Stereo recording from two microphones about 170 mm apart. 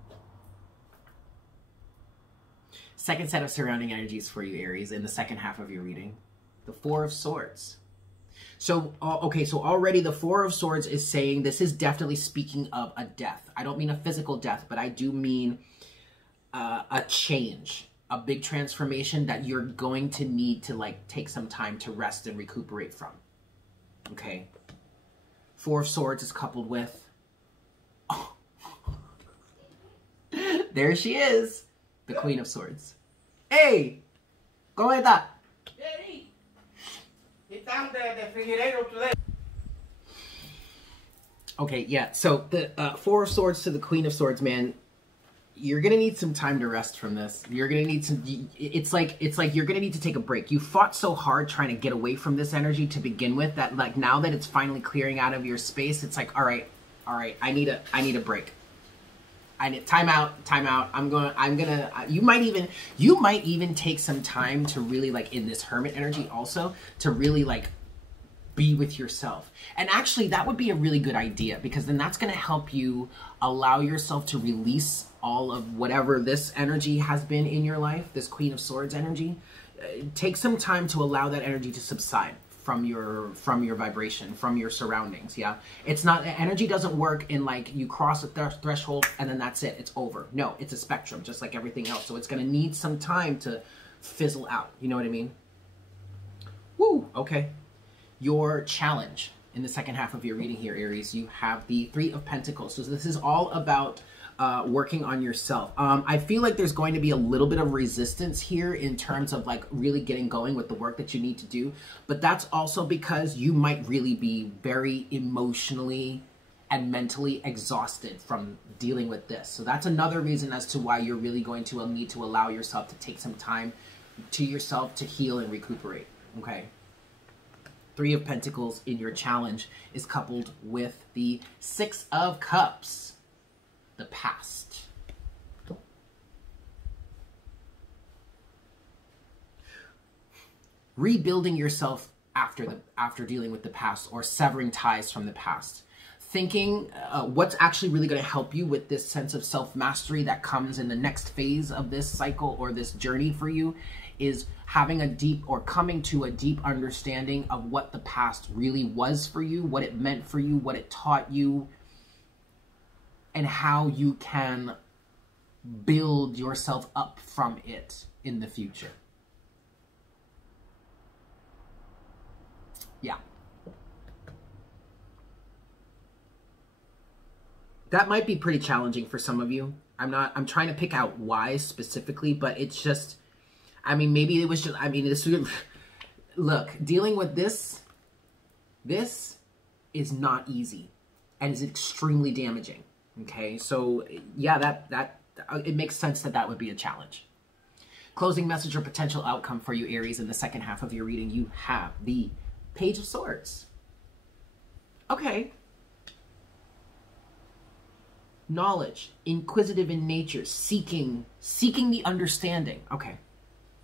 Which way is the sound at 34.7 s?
10° right (ahead or behind).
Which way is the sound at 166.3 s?
20° right (ahead or behind).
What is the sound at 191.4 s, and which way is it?
Speech, 20° right (ahead or behind).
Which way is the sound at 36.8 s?
Centre (ahead or behind).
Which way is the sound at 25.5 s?
10° right (ahead or behind).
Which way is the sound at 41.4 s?
10° right (ahead or behind).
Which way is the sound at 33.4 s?
10° right (ahead or behind).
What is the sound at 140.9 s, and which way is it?
Speech, 10° right (ahead or behind).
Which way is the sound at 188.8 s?
10° right (ahead or behind).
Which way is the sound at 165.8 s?
20° right (ahead or behind).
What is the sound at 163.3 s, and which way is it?
Speech, 15° right (ahead or behind).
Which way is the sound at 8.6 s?
5° right (ahead or behind).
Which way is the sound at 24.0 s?
5° right (ahead or behind).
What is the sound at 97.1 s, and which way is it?
Speech, 5° right (ahead or behind).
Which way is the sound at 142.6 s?
10° right (ahead or behind).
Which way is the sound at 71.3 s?
5° right (ahead or behind).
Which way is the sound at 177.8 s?
5° right (ahead or behind).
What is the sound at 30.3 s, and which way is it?
Throat clearing, 5° right (ahead or behind).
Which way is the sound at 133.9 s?
10° right (ahead or behind).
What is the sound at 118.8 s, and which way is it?
Speech, 20° right (ahead or behind).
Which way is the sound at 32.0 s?
Centre (ahead or behind).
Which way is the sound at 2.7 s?
10° right (ahead or behind).